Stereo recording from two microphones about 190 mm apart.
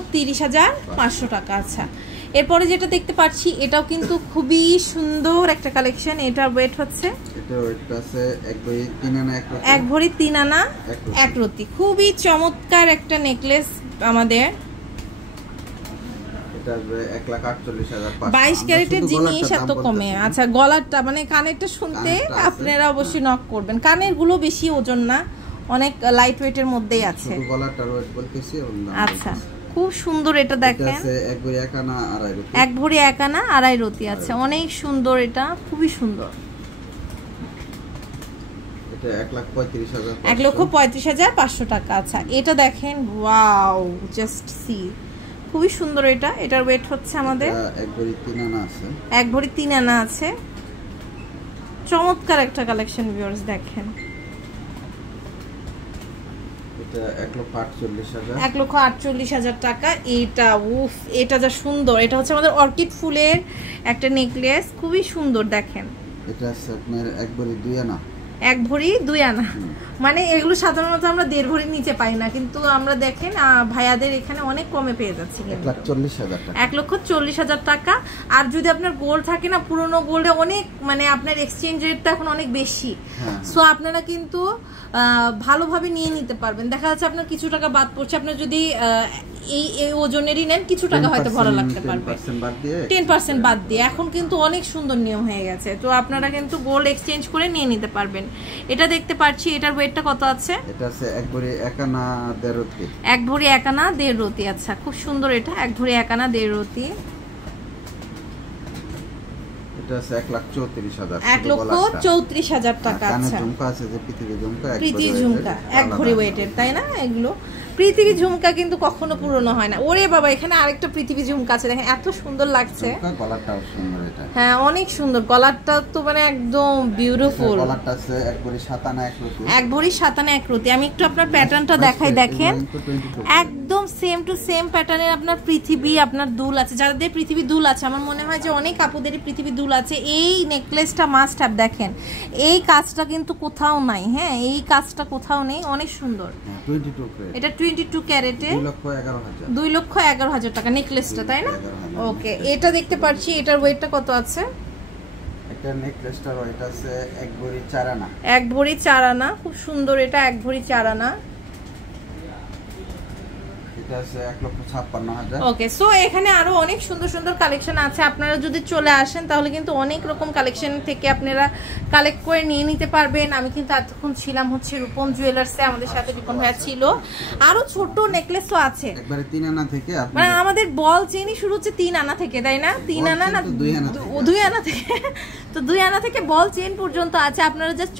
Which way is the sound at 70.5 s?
15° right (ahead or behind).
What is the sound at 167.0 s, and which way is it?
A woman's voice, 15° right (ahead or behind).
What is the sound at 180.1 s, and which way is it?
A woman's voice, 10° right (ahead or behind).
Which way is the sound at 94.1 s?
25° right (ahead or behind).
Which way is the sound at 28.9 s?
10° right (ahead or behind).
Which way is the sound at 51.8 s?
10° right (ahead or behind).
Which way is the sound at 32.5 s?
10° right (ahead or behind).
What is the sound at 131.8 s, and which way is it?
A woman's voice, 15° right (ahead or behind).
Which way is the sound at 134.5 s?
20° right (ahead or behind).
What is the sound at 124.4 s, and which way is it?
A woman's voice, 15° right (ahead or behind).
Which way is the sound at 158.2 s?
10° right (ahead or behind).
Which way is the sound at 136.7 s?
40° right (ahead or behind).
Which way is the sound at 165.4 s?
30° right (ahead or behind).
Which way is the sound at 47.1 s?
15° right (ahead or behind).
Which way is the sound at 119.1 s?
30° right (ahead or behind).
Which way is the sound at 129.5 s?
20° right (ahead or behind).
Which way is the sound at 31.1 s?
30° left (ahead or behind).